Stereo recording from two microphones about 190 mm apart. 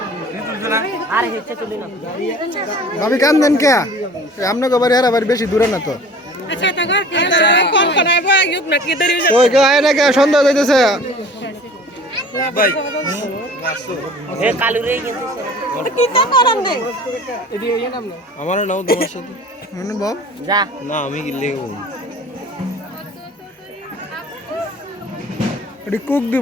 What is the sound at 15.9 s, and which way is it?
A child's voice, 35° left (ahead or behind).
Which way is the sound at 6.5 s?
70° left (ahead or behind).